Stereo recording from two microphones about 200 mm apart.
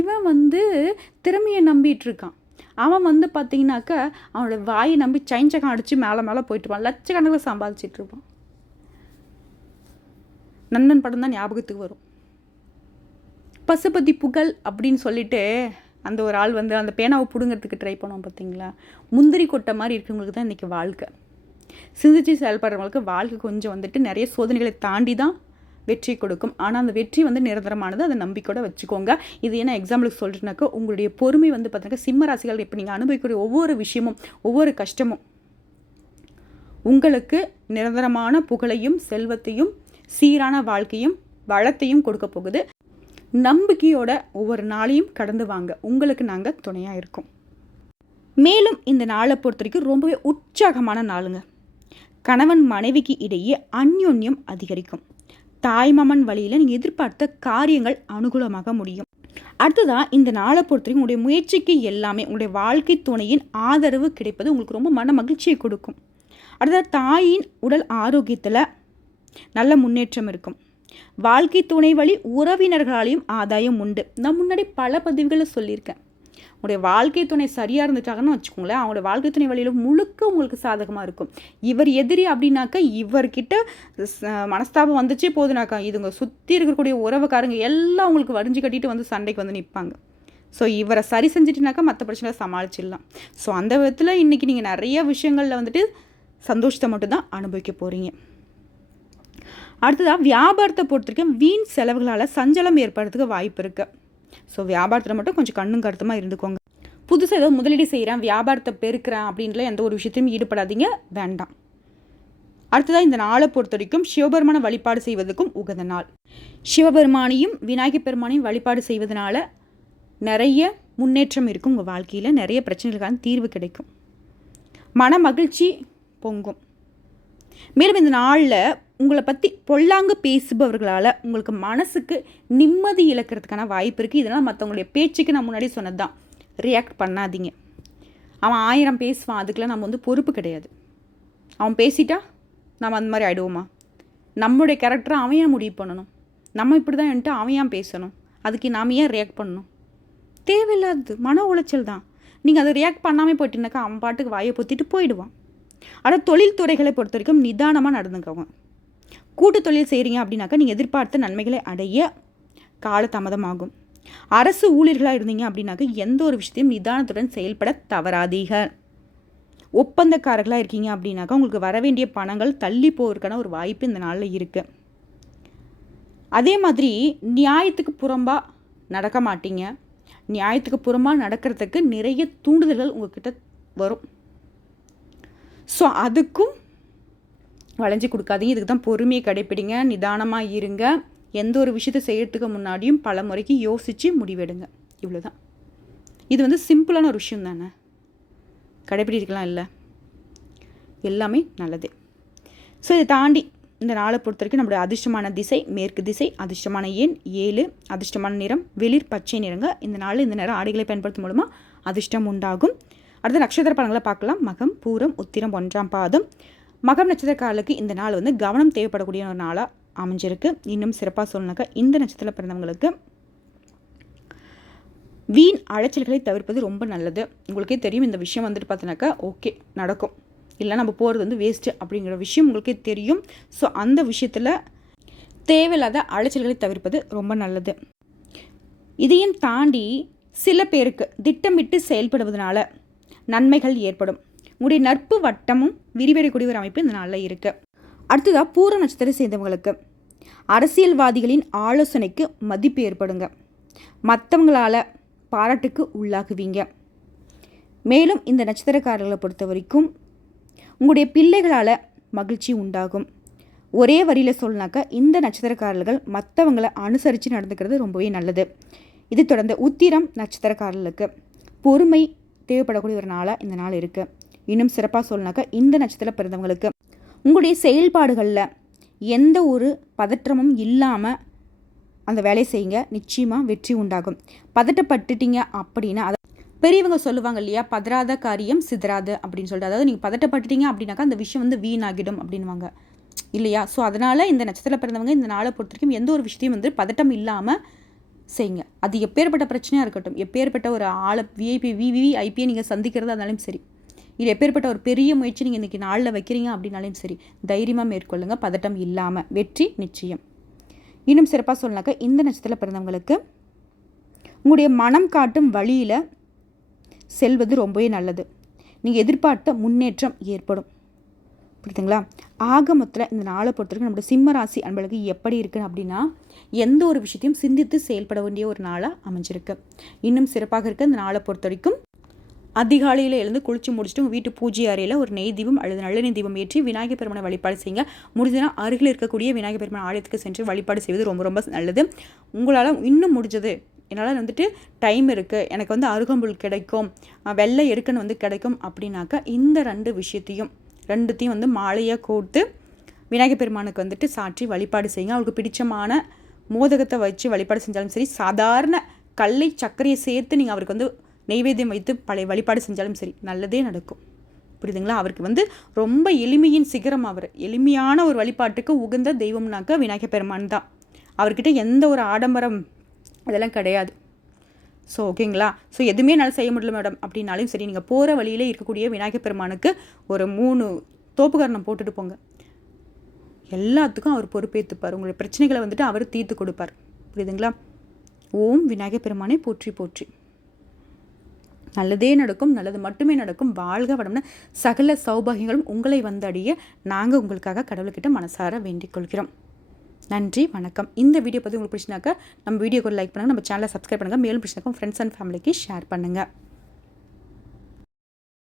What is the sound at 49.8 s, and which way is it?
A woman's voice, 10° right (ahead or behind).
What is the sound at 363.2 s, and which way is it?
A woman's voice, centre (ahead or behind).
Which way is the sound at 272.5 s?
5° right (ahead or behind).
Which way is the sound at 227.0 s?
Centre (ahead or behind).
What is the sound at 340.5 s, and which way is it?
A woman's voice, centre (ahead or behind).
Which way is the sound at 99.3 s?
10° left (ahead or behind).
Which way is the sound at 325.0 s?
40° right (ahead or behind).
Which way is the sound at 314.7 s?
5° right (ahead or behind).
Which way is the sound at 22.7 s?
5° right (ahead or behind).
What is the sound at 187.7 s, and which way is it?
A woman's voice, 5° right (ahead or behind).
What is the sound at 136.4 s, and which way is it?
A woman's voice, 5° right (ahead or behind).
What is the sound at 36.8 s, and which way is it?
Speech, 5° right (ahead or behind).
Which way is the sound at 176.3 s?
Centre (ahead or behind).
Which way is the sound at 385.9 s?
5° right (ahead or behind).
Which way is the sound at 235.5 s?
Centre (ahead or behind).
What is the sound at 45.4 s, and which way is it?
Speech, 10° right (ahead or behind).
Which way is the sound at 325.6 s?
10° right (ahead or behind).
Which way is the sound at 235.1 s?
10° left (ahead or behind).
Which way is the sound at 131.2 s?
5° right (ahead or behind).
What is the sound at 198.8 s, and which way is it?
A woman's voice, centre (ahead or behind).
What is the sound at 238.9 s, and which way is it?
A woman's voice, 10° left (ahead or behind).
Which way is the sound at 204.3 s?
5° left (ahead or behind).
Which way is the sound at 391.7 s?
10° left (ahead or behind).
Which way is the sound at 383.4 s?
Centre (ahead or behind).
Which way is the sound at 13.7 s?
Centre (ahead or behind).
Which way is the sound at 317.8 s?
5° right (ahead or behind).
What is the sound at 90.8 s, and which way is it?
Speech, centre (ahead or behind).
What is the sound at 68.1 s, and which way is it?
A woman's voice, 10° left (ahead or behind).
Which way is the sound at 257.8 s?
Centre (ahead or behind).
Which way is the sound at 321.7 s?
Centre (ahead or behind).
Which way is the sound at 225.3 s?
Centre (ahead or behind).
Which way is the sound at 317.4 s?
5° right (ahead or behind).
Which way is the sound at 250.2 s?
Centre (ahead or behind).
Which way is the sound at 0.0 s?
10° right (ahead or behind).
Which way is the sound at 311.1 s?
5° right (ahead or behind).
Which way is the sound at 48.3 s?
5° left (ahead or behind).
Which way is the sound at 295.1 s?
Centre (ahead or behind).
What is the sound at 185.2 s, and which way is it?
A woman's voice, centre (ahead or behind).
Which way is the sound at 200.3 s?
Centre (ahead or behind).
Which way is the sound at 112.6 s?
Centre (ahead or behind).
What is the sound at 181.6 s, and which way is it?
A woman's voice, centre (ahead or behind).